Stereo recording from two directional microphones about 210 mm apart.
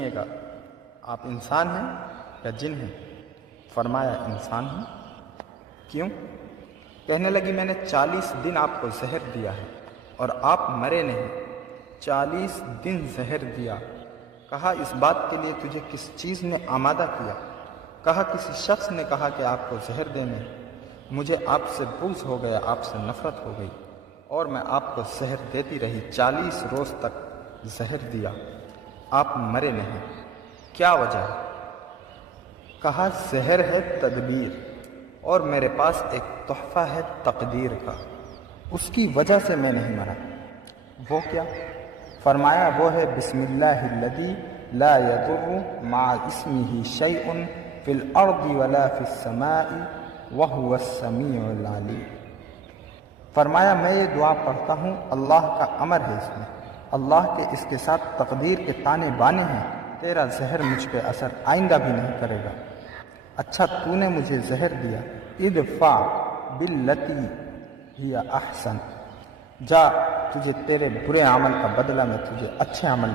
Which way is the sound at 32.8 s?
20° left (ahead or behind).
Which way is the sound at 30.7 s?
10° left (ahead or behind).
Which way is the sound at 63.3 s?
15° left (ahead or behind).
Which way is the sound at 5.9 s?
15° left (ahead or behind).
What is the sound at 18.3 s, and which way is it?
A man's voice, 20° left (ahead or behind).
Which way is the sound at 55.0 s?
15° left (ahead or behind).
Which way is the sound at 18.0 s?
15° left (ahead or behind).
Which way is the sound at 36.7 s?
15° left (ahead or behind).